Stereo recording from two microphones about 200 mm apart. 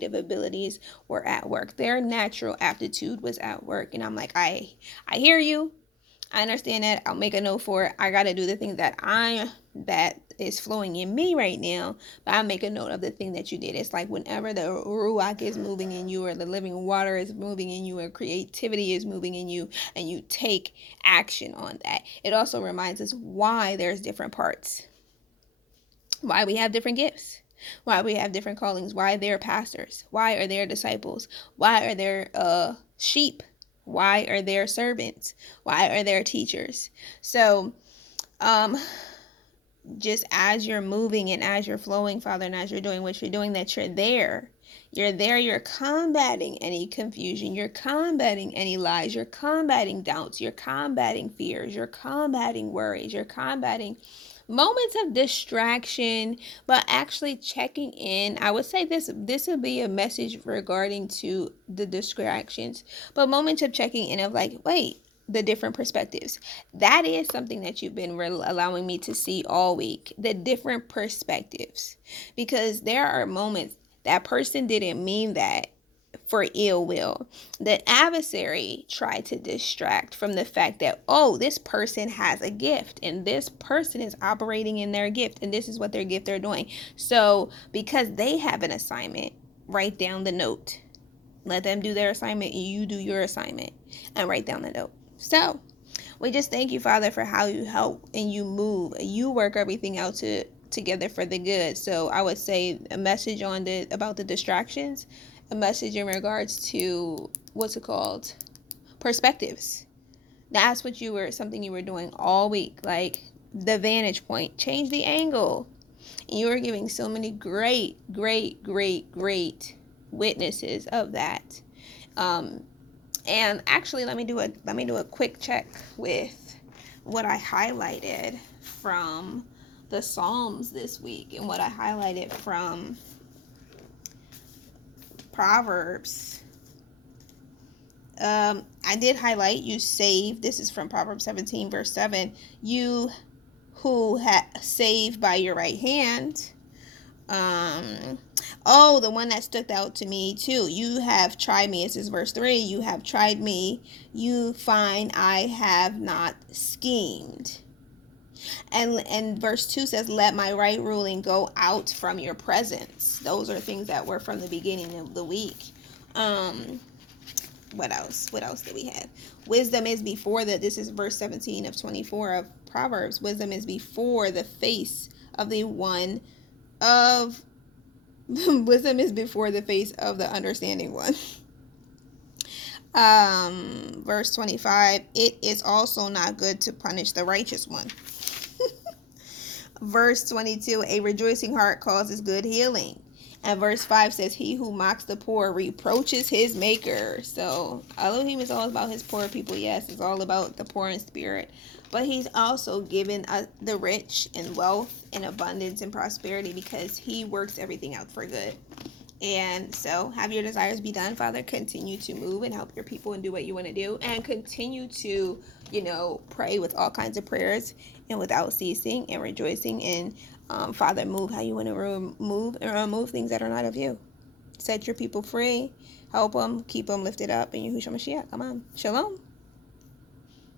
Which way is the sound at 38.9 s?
15° left (ahead or behind).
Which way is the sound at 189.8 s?
70° left (ahead or behind).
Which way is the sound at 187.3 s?
85° left.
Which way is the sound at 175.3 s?
25° left (ahead or behind).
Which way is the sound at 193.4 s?
30° left (ahead or behind).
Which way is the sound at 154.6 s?
25° left (ahead or behind).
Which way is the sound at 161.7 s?
25° left (ahead or behind).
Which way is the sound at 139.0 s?
70° left (ahead or behind).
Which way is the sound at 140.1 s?
20° left (ahead or behind).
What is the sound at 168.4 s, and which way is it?
Speech, 40° left (ahead or behind).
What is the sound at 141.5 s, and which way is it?
Speech, 30° left (ahead or behind).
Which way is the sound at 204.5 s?
35° left (ahead or behind).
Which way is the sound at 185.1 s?
35° left (ahead or behind).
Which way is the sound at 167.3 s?
40° left (ahead or behind).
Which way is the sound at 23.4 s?
10° left (ahead or behind).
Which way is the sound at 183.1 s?
40° left (ahead or behind).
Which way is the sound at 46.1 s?
10° left (ahead or behind).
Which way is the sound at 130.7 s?
30° left (ahead or behind).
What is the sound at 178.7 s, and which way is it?
A woman's voice, 25° left (ahead or behind).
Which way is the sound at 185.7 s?
90° left.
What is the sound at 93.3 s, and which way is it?
Speech, 15° left (ahead or behind).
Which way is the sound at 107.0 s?
20° left (ahead or behind).